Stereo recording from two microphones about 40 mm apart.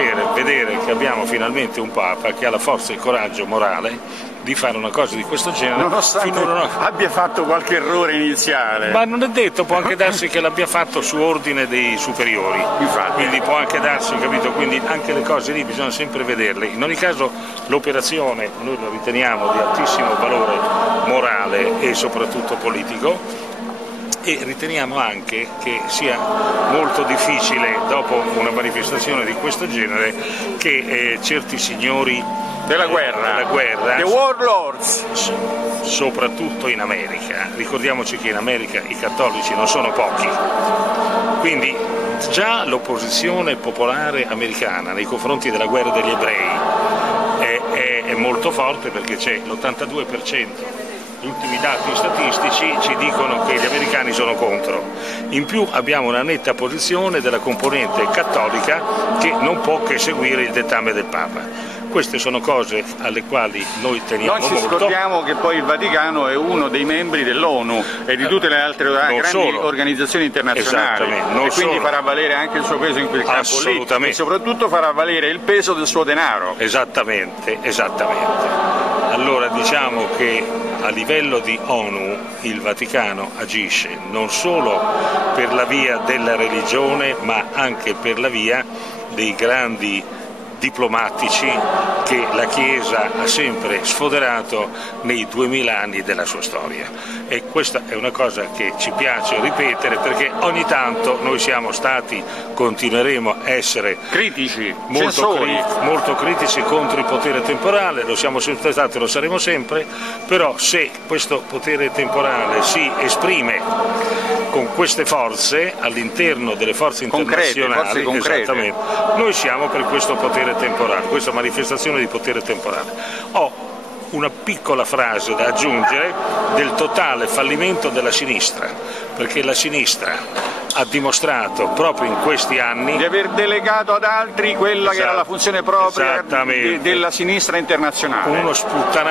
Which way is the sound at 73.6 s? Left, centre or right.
Centre.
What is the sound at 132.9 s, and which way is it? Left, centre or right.
Speech, centre.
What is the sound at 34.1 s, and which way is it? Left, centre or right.
Speech, right.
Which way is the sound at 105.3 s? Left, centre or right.
Centre.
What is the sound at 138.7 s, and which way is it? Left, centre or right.
A man's voice, centre.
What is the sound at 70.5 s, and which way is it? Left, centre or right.
Speech, centre.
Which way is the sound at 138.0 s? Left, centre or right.
Centre.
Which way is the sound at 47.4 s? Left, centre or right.
Centre.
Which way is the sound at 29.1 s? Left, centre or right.
Centre.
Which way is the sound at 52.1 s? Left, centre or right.
Left.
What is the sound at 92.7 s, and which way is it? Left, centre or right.
Speech, centre.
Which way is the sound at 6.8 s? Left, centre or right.
Right.